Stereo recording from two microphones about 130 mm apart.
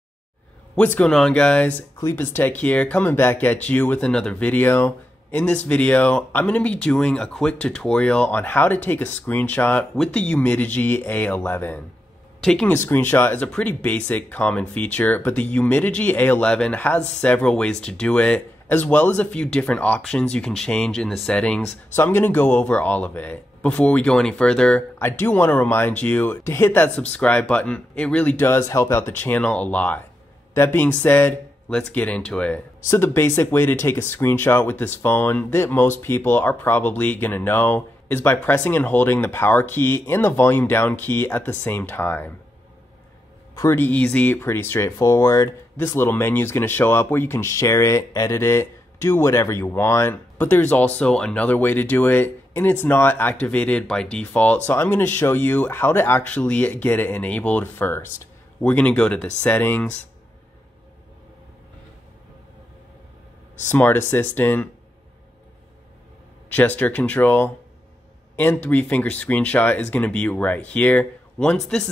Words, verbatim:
What's going on, guys? Cleepas Tech here, coming back at you with another video. In this video, I'm going to be doing a quick tutorial on how to take a screenshot with the Umidigi A eleven. Taking a screenshot is a pretty basic common feature, but the Umidigi A eleven has several ways to do it, as well as a few different options you can change in the settings, so I'm going to go over all of it. Before we go any further, I do want to remind you to hit that subscribe button. It really does help out the channel a lot. That being said, let's get into it. So the basic way to take a screenshot with this phone that most people are probably gonna know is by pressing and holding the power key and the volume down key at the same time. Pretty easy, pretty straightforward. This little menu is gonna show up where you can share it, edit it, do whatever you want. But there's also another way to do it, and it's not activated by default, so I'm gonna show you how to actually get it enabled first. We're gonna go to the settings, Smart Assistant, Gesture Control, and three finger screenshot is going to be right here. Once this is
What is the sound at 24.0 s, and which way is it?
Speech, 5° left (ahead or behind).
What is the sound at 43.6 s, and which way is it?
Speech, 15° left (ahead or behind).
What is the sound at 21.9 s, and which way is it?
Speech, 15° left (ahead or behind).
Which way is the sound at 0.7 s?
10° left (ahead or behind).